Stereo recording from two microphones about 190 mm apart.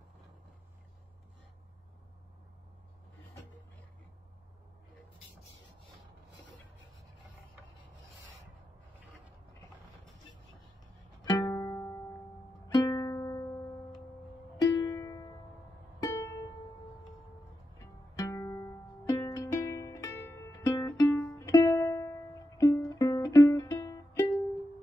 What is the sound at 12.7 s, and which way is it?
Music, 20° left (ahead or behind).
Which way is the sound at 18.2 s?
15° left (ahead or behind).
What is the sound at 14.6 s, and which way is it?
Music, 20° left (ahead or behind).